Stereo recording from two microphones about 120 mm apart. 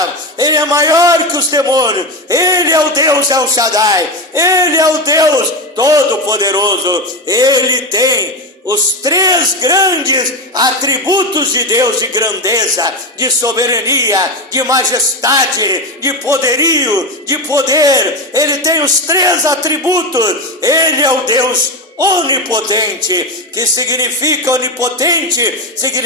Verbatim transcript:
Ele é maior que os demônios. Ele é o Deus El Shaddai. Ele é o Deus Todo-Poderoso. Ele tem os três grandes atributos de Deus, de grandeza, de soberania, de majestade, de poderio, de poder. Ele tem os três atributos. Ele é o Deus onipotente, que significa onipotente, significa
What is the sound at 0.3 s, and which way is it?
A man's voice, 30° right (ahead or behind).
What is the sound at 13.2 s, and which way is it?
Speech, 30° right (ahead or behind).